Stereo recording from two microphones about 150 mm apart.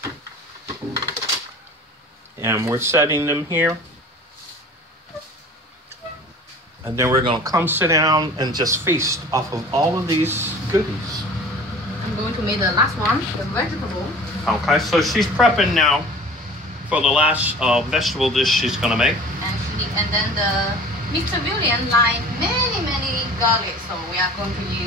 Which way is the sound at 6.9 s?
20° right (ahead or behind).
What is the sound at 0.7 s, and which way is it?
Coin, 20° right (ahead or behind).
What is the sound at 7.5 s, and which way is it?
Speech, 15° right (ahead or behind).